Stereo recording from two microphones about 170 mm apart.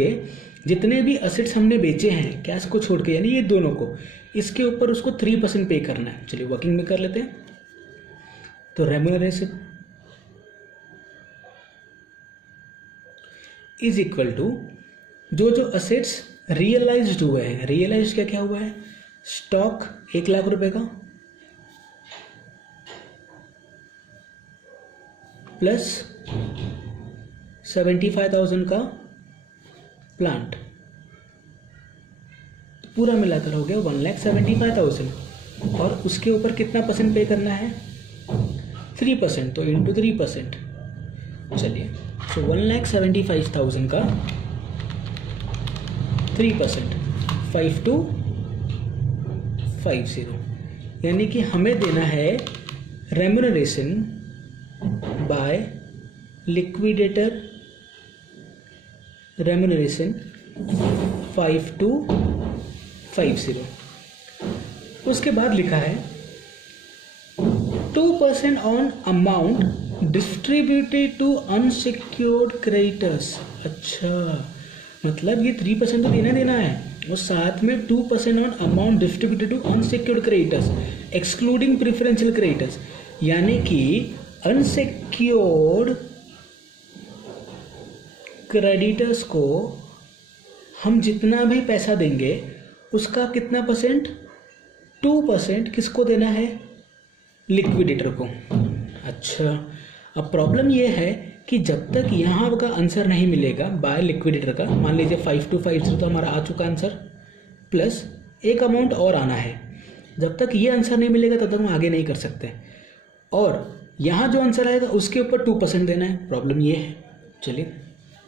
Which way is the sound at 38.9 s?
50° left (ahead or behind).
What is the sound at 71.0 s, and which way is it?
Speech, 55° left (ahead or behind).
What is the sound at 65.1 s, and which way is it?
Speech, 50° left (ahead or behind).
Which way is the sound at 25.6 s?
55° left (ahead or behind).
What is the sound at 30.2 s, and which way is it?
Speech, 50° left (ahead or behind).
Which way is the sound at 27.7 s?
50° left (ahead or behind).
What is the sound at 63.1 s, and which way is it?
Speech, 50° left (ahead or behind).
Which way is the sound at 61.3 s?
50° left (ahead or behind).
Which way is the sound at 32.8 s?
50° left (ahead or behind).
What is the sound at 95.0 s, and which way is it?
A man's voice, 50° left (ahead or behind).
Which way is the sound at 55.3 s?
45° left (ahead or behind).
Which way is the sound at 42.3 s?
45° left (ahead or behind).